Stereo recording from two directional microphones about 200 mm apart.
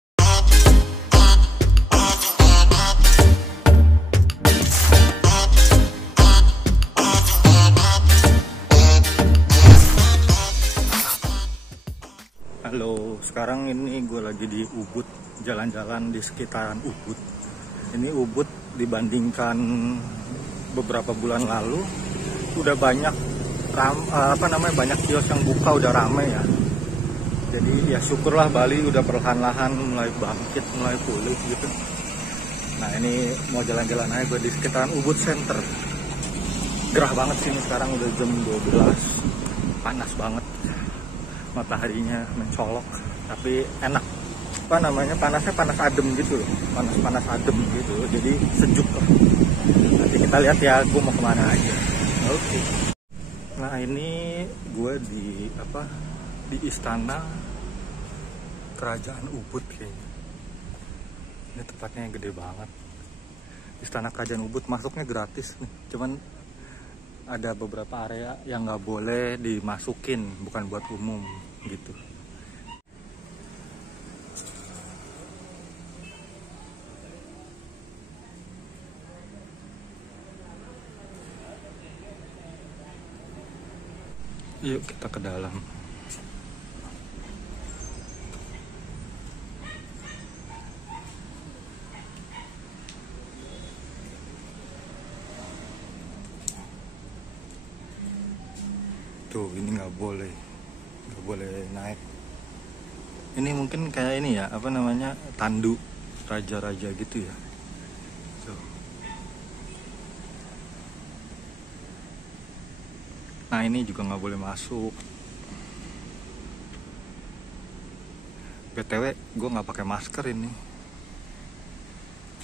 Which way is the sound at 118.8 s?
5° left (ahead or behind).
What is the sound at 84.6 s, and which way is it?
Speech, centre (ahead or behind).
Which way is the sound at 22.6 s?
10° left (ahead or behind).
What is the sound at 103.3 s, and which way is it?
Speech, centre (ahead or behind).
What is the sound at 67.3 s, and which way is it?
Speech, 15° left (ahead or behind).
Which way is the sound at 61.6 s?
10° left (ahead or behind).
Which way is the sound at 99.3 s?
Centre (ahead or behind).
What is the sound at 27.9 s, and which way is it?
Speech, 10° left (ahead or behind).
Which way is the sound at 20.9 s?
10° left (ahead or behind).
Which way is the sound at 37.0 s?
10° left (ahead or behind).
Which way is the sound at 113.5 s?
5° left (ahead or behind).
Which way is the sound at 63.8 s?
10° left (ahead or behind).